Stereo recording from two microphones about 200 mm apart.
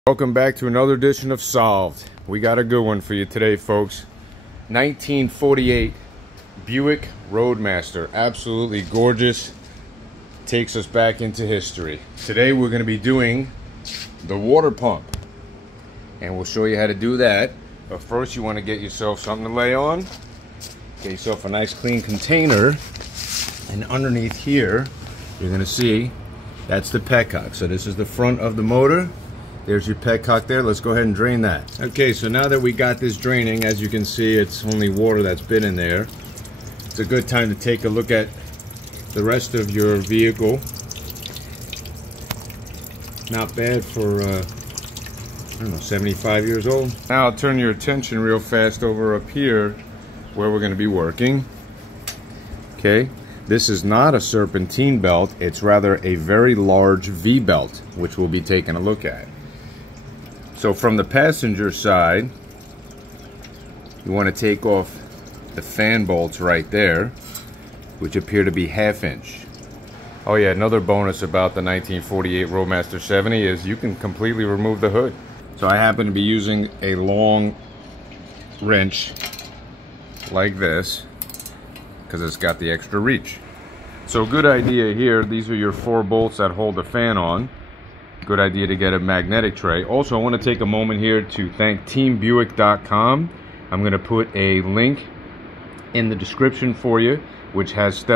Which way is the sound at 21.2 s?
25° right (ahead or behind).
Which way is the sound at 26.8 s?
5° left (ahead or behind).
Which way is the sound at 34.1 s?
30° left (ahead or behind).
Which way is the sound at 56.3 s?
20° right (ahead or behind).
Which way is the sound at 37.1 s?
5° left (ahead or behind).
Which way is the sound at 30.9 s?
55° right (ahead or behind).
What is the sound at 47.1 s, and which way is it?
Speech, 10° right (ahead or behind).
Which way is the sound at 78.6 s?
35° right (ahead or behind).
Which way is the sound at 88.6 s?
20° right (ahead or behind).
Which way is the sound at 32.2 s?
25° left (ahead or behind).